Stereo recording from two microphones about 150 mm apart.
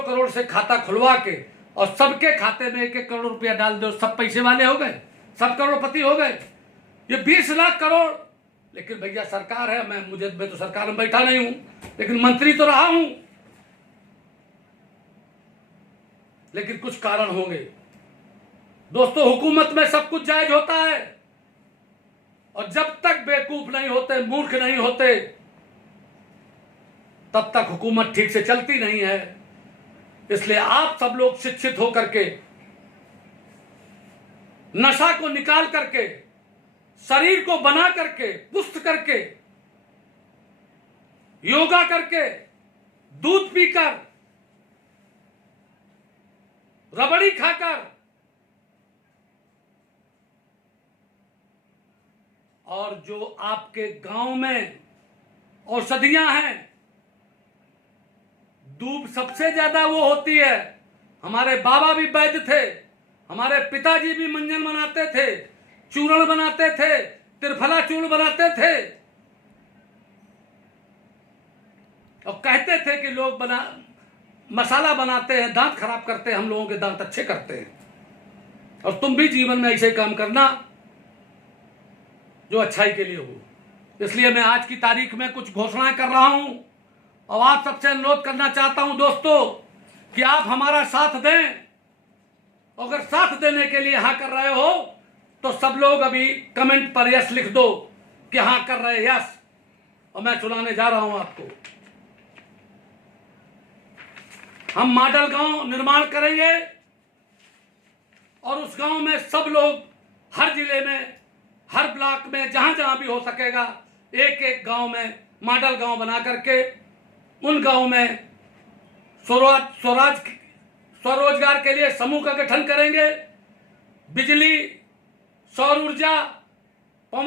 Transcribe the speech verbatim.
करोड़ से खाता खुलवा के और सबके खाते में एक एक करोड़ रुपया डाल दो, सब पैसे वाले हो गए, सब करोड़पति हो गए। ये बीस लाख करोड़, लेकिन भैया सरकार है, मैं मुझे मैं तो सरकार में बैठा नहीं हूं, लेकिन मंत्री तो रहा हूं। लेकिन कुछ कारण होंगे दोस्तों। हुकूमत में सब कुछ जायज होता है, और जब तक बेवकूफ नहीं होते, मूर्ख नहीं होते, तब तक हुकूमत ठीक से चलती नहीं है। इसलिए आप सब लोग शिक्षित होकर के नशा को निकाल करके, शरीर को बना करके, पुष्ट करके, योगा करके, दूध पीकर, रबड़ी खाकर और जो आपके गांव में औषधियां हैं, दूब सबसे ज्यादा वो होती है। हमारे बाबा भी वैद्य थे, हमारे पिताजी भी मंजन बनाते थे, चूर्ण बनाते थे, त्रिफला चूर्ण बनाते थे, और कहते थे कि लोग बना मसाला बनाते हैं, दांत खराब करते हैं, हम लोगों के दांत अच्छे करते हैं। और तुम भी जीवन में ऐसे काम करना जो अच्छाई के लिए हो। इसलिए मैं आज की तारीख में कुछ घोषणाएं कर रहा हूं, और आप सबसे अनुरोध करना चाहता हूं दोस्तों कि आप हमारा साथ दें। अगर साथ देने के लिए हाँ कर रहे हो तो सब लोग अभी कमेंट पर यस लिख दो कि हाँ कर रहे, यस। और मैं सुनाने जा रहा हूं आपको। हम मॉडल गांव निर्माण करेंगे, और उस गांव में सब लोग, हर जिले में, हर ब्लॉक में, जहां जहां भी हो सकेगा, एक एक गांव में मॉडल गांव बना करके उन गांव में स्वराज स्वराज स्वरोजगार के लिए समूह का गठन करेंगे। बिजली, सौर ऊर्जा,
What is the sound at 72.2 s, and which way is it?
Speech, 20° right (ahead or behind).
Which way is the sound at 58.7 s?
20° right (ahead or behind).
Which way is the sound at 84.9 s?
25° right (ahead or behind).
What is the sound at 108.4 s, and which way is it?
A man's voice, 20° right (ahead or behind).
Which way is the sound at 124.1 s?
20° right (ahead or behind).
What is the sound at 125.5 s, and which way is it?
A man's voice, 20° right (ahead or behind).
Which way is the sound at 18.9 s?
20° right (ahead or behind).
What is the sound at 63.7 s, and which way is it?
Speech, 20° right (ahead or behind).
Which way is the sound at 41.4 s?
20° right (ahead or behind).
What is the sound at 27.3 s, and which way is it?
A man's voice, 20° right (ahead or behind).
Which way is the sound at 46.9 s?
20° right (ahead or behind).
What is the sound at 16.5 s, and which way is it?
Speech, 20° right (ahead or behind).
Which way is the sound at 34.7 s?
20° right (ahead or behind).